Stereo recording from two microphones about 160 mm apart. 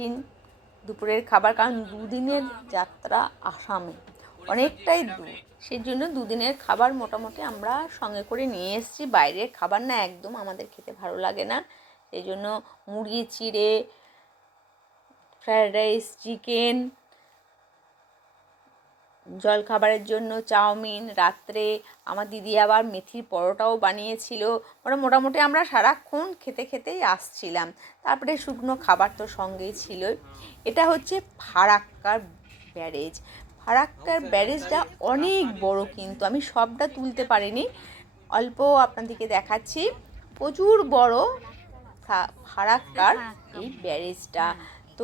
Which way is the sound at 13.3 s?
35° left (ahead or behind).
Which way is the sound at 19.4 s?
15° left (ahead or behind).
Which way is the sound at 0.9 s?
10° left (ahead or behind).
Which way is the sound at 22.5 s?
10° left (ahead or behind).